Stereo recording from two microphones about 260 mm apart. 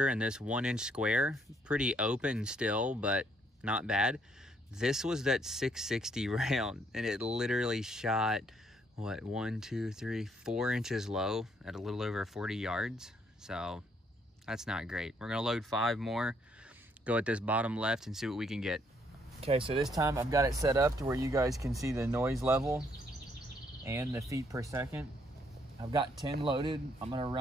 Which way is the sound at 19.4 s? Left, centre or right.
Right.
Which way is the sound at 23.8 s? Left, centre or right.
Centre.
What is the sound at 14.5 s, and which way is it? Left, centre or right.
Speech, centre.